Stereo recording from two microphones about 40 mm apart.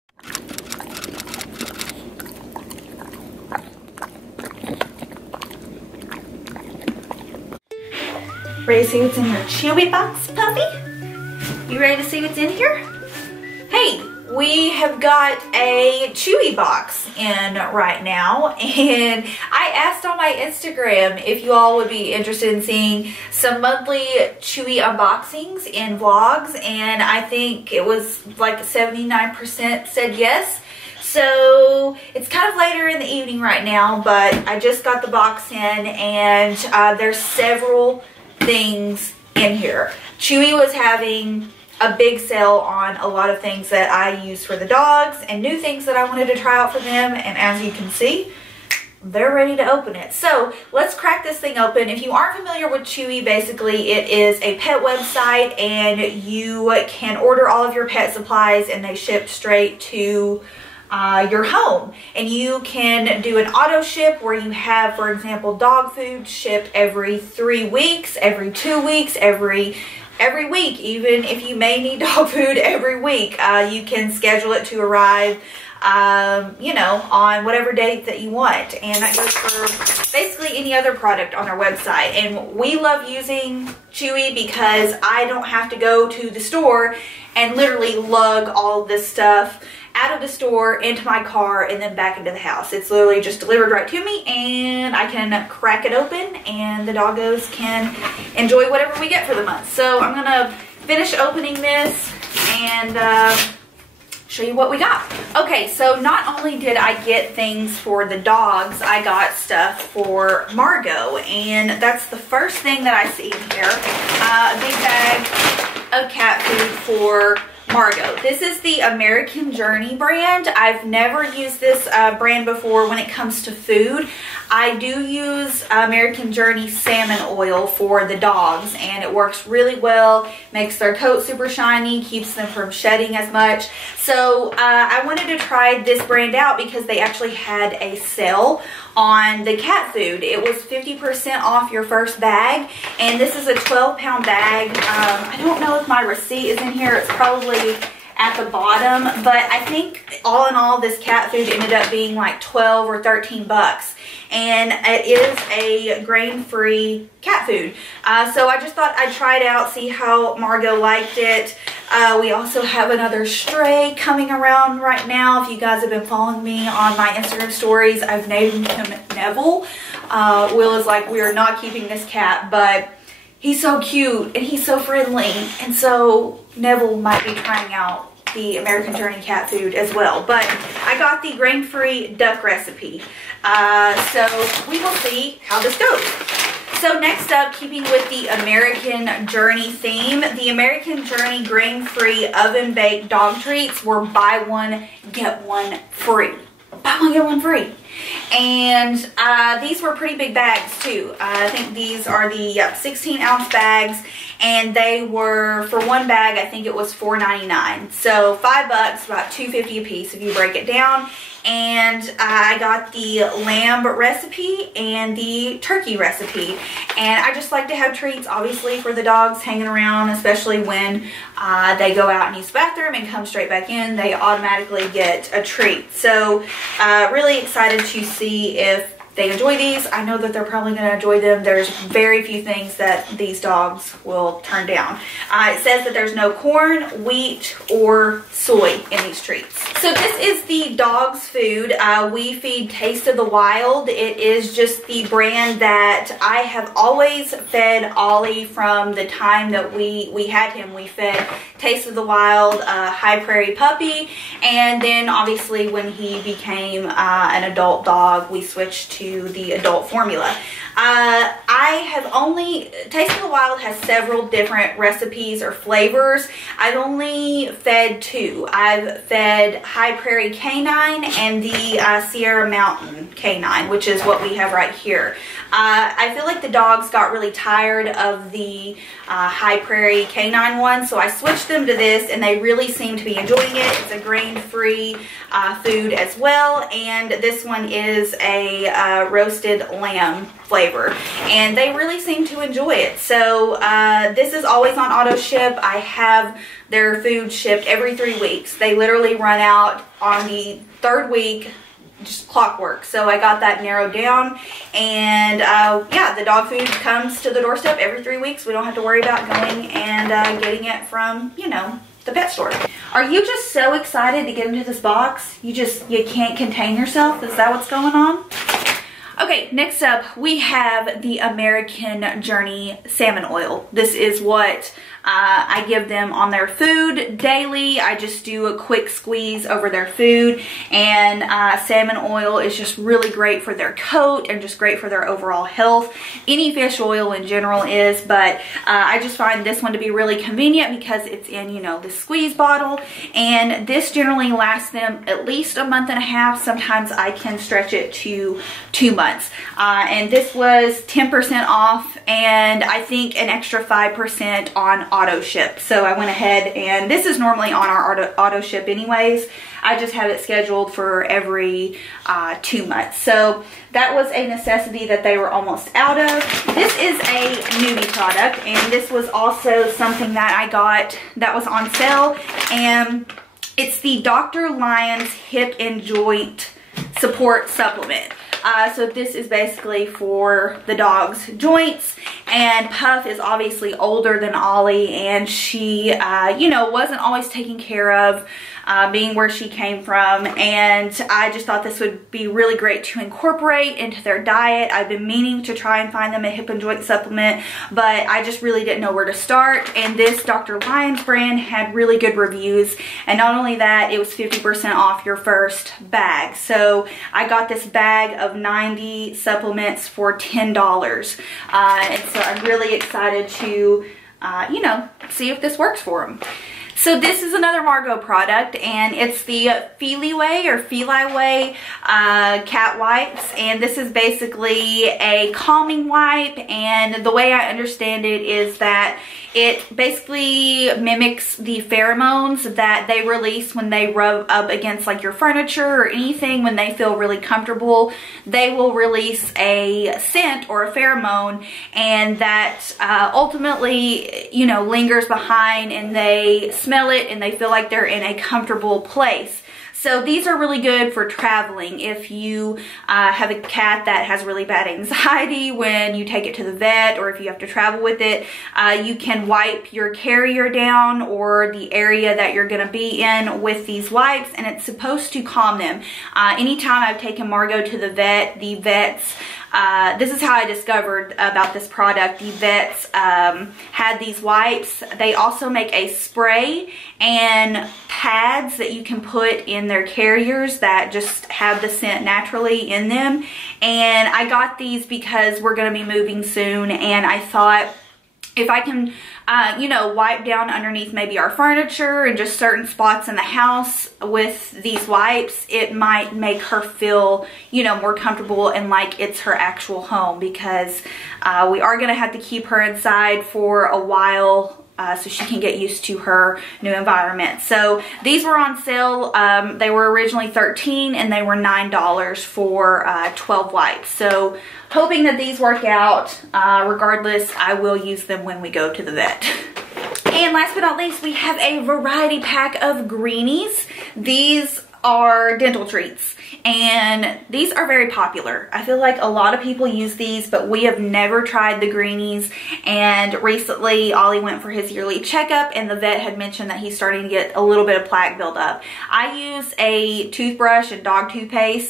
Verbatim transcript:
Ready to see what's in your Chewy box, puppy? You ready to see what's in here? Hey, we have got a Chewy box in right now, and I asked on my Instagram if you all would be interested in seeing some monthly Chewy unboxings and vlogs, and I think it was like seventy-nine percent said yes. So it's kind of later in the evening right now, but I just got the box in, and uh, there's several things in here. Chewy was having a big sale on a lot of things that I use for the dogs and new things that I wanted to try out for them, and as you can see, they're ready to open it. So let's crack this thing open. If you aren't familiar with Chewy, basically it is a pet website, and you can order all of your pet supplies and they ship straight to Uh, your home, and you can do an auto ship where you have, for example, dog food shipped every three weeks, every two weeks, every every week. Even if you may need dog food every week, uh, you can schedule it to arrive um, you know, on whatever date that you want, and that goes for basically any other product on our website. And we love using Chewy because I don't have to go to the store and literally lug all this stuff out of the store into my car and then back into the house. It's literally just delivered right to me, and I can crack it open and the doggos can enjoy whatever we get for the month. So I'm gonna finish opening this and uh, show you what we got. Okay, so not only did I get things for the dogs, I got stuff for Margot, and that's the first thing that I see in here. Uh, a big bag of cat food for Margot. This is the American Journey brand. I've never used this uh, brand before when it comes to food. I do use American Journey salmon oil for the dogs, and it works really well, makes their coat super shiny, keeps them from shedding as much. So uh, I wanted to try this brand out because they actually had a sale on the cat food. It was fifty percent off your first bag, and this is a twelve pound bag. Um, I don't know if my receipt is in here. It's probably at the bottom, but I think all in all this cat food ended up being like twelve or thirteen bucks, and it is a grain-free cat food. Uh, so I just thought I'd try it out, see how Margot liked it. Uh, we also have another stray coming around right now. If you guys have been following me on my Instagram stories, I've named him Neville. Uh, Will is like, we are not keeping this cat, but he's so cute and he's so friendly, and so Neville might be trying out the American Journey cat food as well. But I got the grain-free duck recipe, uh, so we will see how this goes. So next up, keeping with the American Journey theme, the American Journey grain-free oven-baked dog treats were buy one, get one free. Buy one, get one free. And uh, these were pretty big bags too. Uh, I think these are the yep, sixteen ounce bags, and they were, for one bag, I think it was four ninety-nine. So five bucks, about two fifty a piece if you break it down. And I got the lamb recipe and the turkey recipe, and I just like to have treats obviously for the dogs hanging around, especially when uh, they go out and use the bathroom and come straight back in. They automatically get a treat. So uh, really excited to see if they enjoy these. I know that they're probably going to enjoy them. There's very few things that these dogs will turn down. Uh, it says that there's no corn, wheat, or soy in these treats. So this is the dog's food. Uh, we feed Taste of the Wild. It is just the brand that I have always fed Ollie from the time that we, we had him. We fed Taste of the Wild, uh, High Prairie puppy, and then obviously when he became uh, an adult dog, we switched to to the adult formula. Uh, I have only, Taste of the Wild has several different recipes or flavors. I've only fed two. I've fed High Prairie Canine and the uh, Sierra Mountain Canine, which is what we have right here. Uh, I feel like the dogs got really tired of the uh, High Prairie Canine one. So I switched them to this and they really seem to be enjoying it. It's a grain-free uh, food as well, and this one is a uh, roasted lamb flavor, and they really seem to enjoy it. So uh, this is always on auto ship. I have their food shipped every three weeks. They literally run out on the third week, just clockwork. So I got that narrowed down, and uh, yeah, the dog food comes to the doorstep every three weeks. We don't have to worry about going and uh, getting it from, you know, the pet store. Are you just so excited to get into this box? You just, you can't contain yourself? Is that what's going on? Okay, next up we have the American Journey salmon oil. This is what uh, I give them on their food daily. I just do a quick squeeze over their food, and uh, salmon oil is just really great for their coat and just great for their overall health. Any fish oil in general is, but uh, I just find this one to be really convenient because it's in, you know, the squeeze bottle, and this generally lasts them at least a month and a half. Sometimes I can stretch it to two months. Uh, and this was ten percent off, and I think an extra five percent on auto ship. So I went ahead, and this is normally on our auto, auto ship anyways. I just have it scheduled for every uh, two months. So that was a necessity that they were almost out of. This is a newbie product, and this was also something that I got that was on sale, and it's the Doctor Lyons Hip and Joint Support Supplement. Uh, so this is basically for the dog's joints, and Puff is obviously older than Ollie, and she, uh, you know, wasn't always taken care of, uh, being where she came from, and I just thought this would be really great to incorporate into their diet. I've been meaning to try and find them a hip and joint supplement, but I just really didn't know where to start, and this Doctor Lyons brand had really good reviews, and not only that, it was fifty percent off your first bag. So I got this bag of ninety supplements for ten dollars, uh, and so I'm really excited to uh, you know, see if this works for them. So this is another Margot product, and it's the Feliway or Feliway uh, cat wipes, and this is basically a calming wipe, and the way I understand it is that it basically mimics the pheromones that they release when they rub up against like your furniture or anything. When they feel really comfortable, they will release a scent or a pheromone, and that uh, ultimately, you know, lingers behind, and they smell it and they feel like they're in a comfortable place. So these are really good for traveling. If you uh, have a cat that has really bad anxiety when you take it to the vet, or if you have to travel with it, uh, you can wipe your carrier down or the area that you're going to be in with these wipes, and it's supposed to calm them. Uh, anytime I've taken Margot to the vet, the vets Uh, this is how I discovered about this product. The vets um, had these wipes. They also make a spray and pads that you can put in their carriers that just have the scent naturally in them. And I got these because we're going to be moving soon, and I thought if I can, uh, you know, wipe down underneath maybe our furniture and just certain spots in the house with these wipes, it might make her feel, you know, more comfortable and like it's her actual home, because uh, we are going to have to keep her inside for a while. Uh, so she can get used to her new environment. So these were on sale. Um, they were originally thirteen dollars and they were nine dollars for uh, twelve wipes. So hoping that these work out. Uh, regardless, I will use them when we go to the vet. And last but not least, we have a variety pack of greenies. These are dental treats, and these are very popular. I feel like a lot of people use these, but we have never tried the greenies. And recently Ollie went for his yearly checkup, and the vet had mentioned that he's starting to get a little bit of plaque buildup. I use a toothbrush and dog toothpaste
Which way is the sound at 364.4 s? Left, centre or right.
Centre.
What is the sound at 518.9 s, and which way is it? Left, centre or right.
Speech, centre.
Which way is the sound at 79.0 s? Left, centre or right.
Left.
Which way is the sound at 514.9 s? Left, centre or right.
Centre.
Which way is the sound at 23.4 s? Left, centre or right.
Centre.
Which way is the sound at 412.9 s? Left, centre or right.
Left.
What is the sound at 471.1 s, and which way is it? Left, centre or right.
Speech, centre.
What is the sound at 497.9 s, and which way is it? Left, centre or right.
Speech, centre.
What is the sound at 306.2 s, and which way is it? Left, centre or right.
A woman's voice, centre.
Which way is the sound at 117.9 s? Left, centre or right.
Centre.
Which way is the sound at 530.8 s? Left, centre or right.
Centre.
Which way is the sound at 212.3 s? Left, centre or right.
Centre.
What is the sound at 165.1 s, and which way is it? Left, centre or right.
Speech, centre.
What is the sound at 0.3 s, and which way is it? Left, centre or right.
Sewing machine, centre.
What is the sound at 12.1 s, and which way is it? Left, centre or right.
Speech, centre.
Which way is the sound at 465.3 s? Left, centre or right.
Centre.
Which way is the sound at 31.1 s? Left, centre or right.
Centre.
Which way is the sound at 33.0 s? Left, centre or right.
Centre.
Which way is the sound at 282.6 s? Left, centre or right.
Centre.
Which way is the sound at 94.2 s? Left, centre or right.
Centre.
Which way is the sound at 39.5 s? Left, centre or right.
Centre.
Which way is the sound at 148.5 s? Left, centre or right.
Centre.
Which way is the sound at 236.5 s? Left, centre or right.
Centre.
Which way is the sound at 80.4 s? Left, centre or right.
Centre.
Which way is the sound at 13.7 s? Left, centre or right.
Centre.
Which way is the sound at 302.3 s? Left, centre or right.
Centre.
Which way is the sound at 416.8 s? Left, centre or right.
Centre.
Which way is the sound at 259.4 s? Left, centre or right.
Centre.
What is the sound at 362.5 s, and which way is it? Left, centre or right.
Speech, centre.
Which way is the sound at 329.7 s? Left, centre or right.
Centre.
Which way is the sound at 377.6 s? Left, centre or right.
Centre.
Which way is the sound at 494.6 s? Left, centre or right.
Centre.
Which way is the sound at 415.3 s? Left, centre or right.
Centre.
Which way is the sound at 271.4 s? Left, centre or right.
Centre.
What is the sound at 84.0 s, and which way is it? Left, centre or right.
Speech, centre.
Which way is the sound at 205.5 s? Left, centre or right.
Centre.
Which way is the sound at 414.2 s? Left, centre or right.
Centre.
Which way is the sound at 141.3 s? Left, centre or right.
Centre.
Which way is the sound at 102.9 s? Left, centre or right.
Centre.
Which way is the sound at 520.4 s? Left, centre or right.
Centre.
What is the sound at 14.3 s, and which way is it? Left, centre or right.
A woman's voice, centre.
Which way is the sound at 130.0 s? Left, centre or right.
Centre.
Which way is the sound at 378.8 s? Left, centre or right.
Centre.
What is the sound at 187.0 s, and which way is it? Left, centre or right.
Speech, centre.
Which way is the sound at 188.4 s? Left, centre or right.
Centre.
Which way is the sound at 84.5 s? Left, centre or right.
Centre.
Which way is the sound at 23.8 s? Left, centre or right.
Centre.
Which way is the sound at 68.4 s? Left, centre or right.
Centre.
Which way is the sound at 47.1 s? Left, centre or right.
Centre.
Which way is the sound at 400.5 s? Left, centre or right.
Centre.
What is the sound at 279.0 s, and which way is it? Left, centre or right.
Speech, centre.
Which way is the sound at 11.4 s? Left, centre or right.
Centre.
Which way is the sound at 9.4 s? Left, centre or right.
Centre.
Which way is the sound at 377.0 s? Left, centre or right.
Centre.